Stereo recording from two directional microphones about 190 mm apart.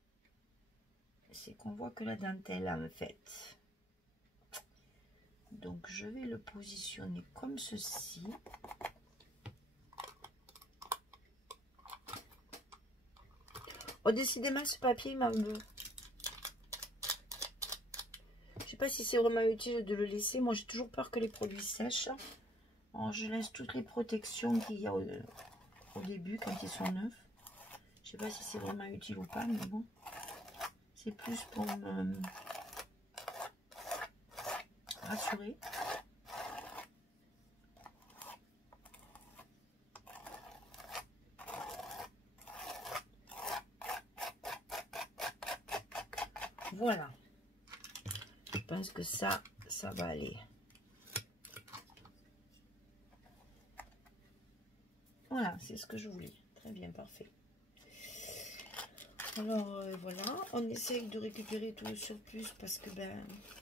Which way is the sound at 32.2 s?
5° left (ahead or behind).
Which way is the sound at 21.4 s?
25° left (ahead or behind).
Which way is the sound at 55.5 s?
25° left (ahead or behind).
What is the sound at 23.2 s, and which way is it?
Speech, centre (ahead or behind).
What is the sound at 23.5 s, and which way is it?
Speech, 25° left (ahead or behind).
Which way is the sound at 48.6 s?
25° left (ahead or behind).